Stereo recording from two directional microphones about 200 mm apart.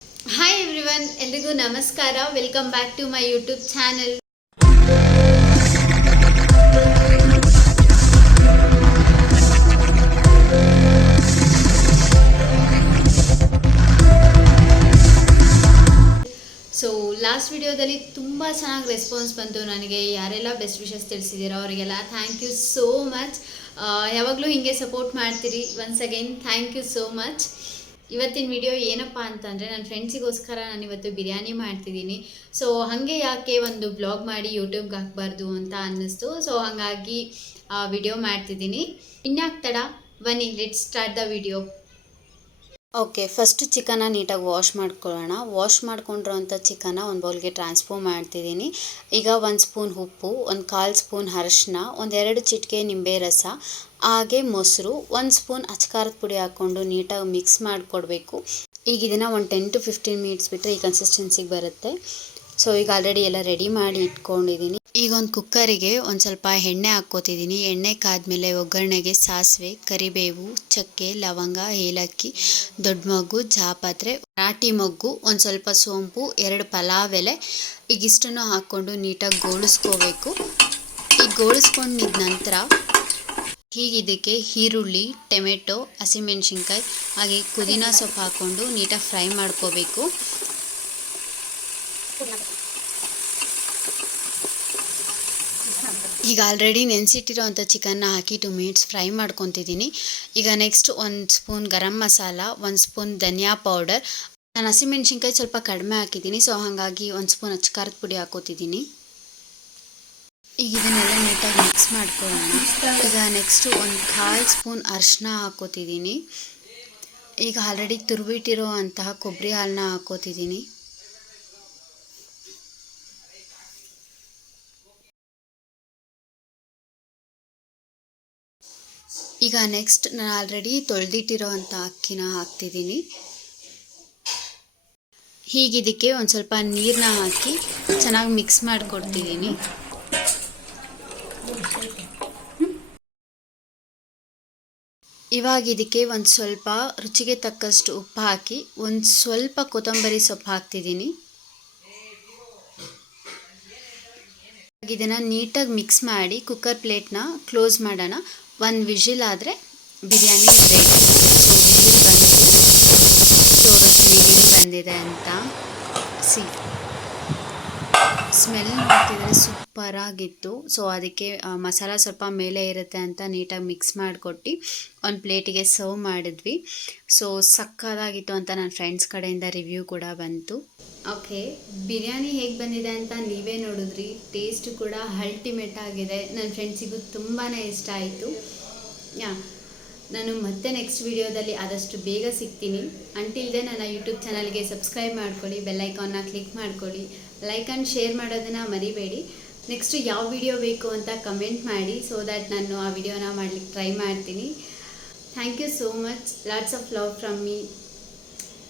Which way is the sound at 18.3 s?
Centre (ahead or behind).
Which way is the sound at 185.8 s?
Centre (ahead or behind).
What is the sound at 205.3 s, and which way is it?
A woman's voice, 5° right (ahead or behind).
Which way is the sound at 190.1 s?
5° right (ahead or behind).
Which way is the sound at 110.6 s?
15° left (ahead or behind).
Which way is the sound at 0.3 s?
Centre (ahead or behind).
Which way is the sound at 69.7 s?
30° left (ahead or behind).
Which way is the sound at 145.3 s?
15° left (ahead or behind).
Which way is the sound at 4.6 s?
Centre (ahead or behind).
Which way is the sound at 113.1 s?
15° left (ahead or behind).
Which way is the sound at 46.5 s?
5° left (ahead or behind).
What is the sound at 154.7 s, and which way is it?
Speech, 15° left (ahead or behind).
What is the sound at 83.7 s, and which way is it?
A woman's voice, 20° left (ahead or behind).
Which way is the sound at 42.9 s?
5° left (ahead or behind).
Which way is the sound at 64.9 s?
30° left (ahead or behind).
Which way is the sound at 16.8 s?
5° right (ahead or behind).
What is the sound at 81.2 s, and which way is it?
A woman's voice, 20° left (ahead or behind).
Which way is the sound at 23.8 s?
Centre (ahead or behind).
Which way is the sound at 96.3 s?
30° left (ahead or behind).